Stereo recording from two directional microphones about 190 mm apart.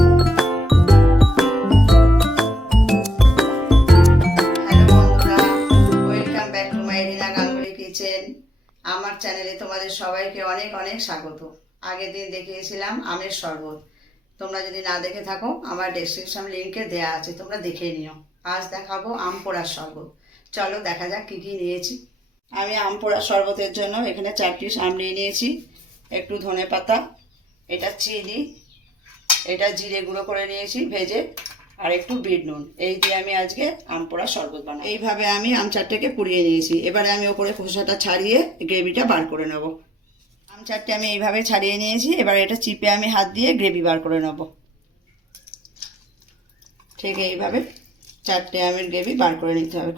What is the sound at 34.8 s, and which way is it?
Speech, 45° right (ahead or behind).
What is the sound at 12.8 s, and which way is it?
Speech, 5° right (ahead or behind).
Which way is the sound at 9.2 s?
5° right (ahead or behind).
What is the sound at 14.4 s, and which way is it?
Speech, 5° right (ahead or behind).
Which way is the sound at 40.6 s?
40° right (ahead or behind).